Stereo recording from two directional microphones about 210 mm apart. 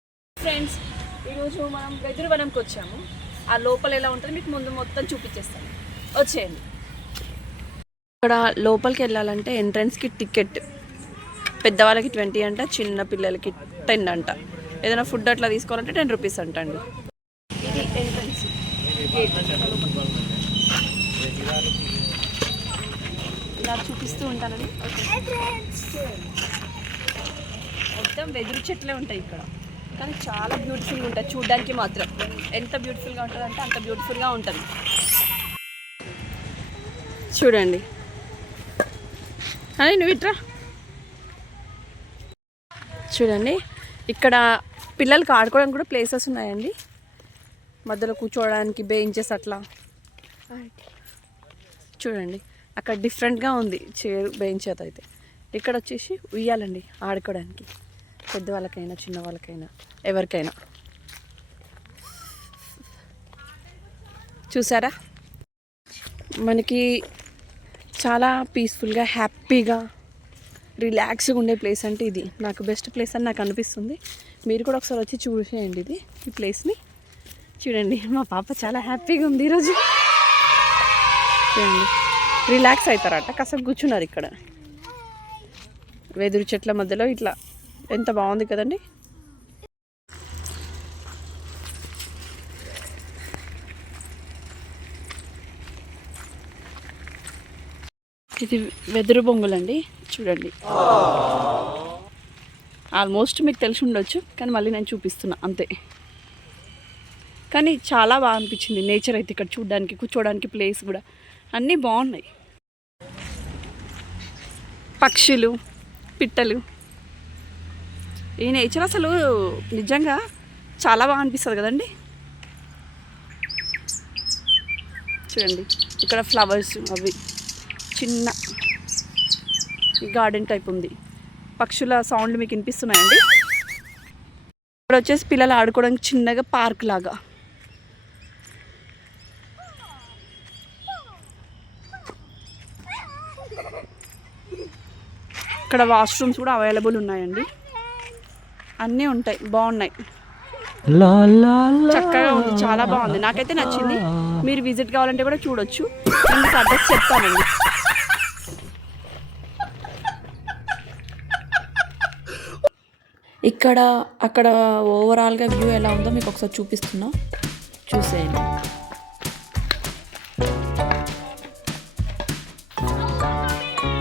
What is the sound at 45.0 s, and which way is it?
Speech, 5° left (ahead or behind).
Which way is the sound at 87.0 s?
5° left (ahead or behind).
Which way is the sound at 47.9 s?
15° left (ahead or behind).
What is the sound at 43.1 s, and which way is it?
Speech, centre (ahead or behind).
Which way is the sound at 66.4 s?
Centre (ahead or behind).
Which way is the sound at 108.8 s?
10° right (ahead or behind).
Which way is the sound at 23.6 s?
5° right (ahead or behind).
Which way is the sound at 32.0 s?
5° right (ahead or behind).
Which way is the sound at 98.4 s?
Centre (ahead or behind).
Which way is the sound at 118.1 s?
5° right (ahead or behind).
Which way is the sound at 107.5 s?
5° right (ahead or behind).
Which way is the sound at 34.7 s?
5° left (ahead or behind).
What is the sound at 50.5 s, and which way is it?
Speech, 45° left (ahead or behind).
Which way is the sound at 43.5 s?
5° left (ahead or behind).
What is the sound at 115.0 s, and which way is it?
Speech, 5° left (ahead or behind).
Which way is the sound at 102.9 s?
5° right (ahead or behind).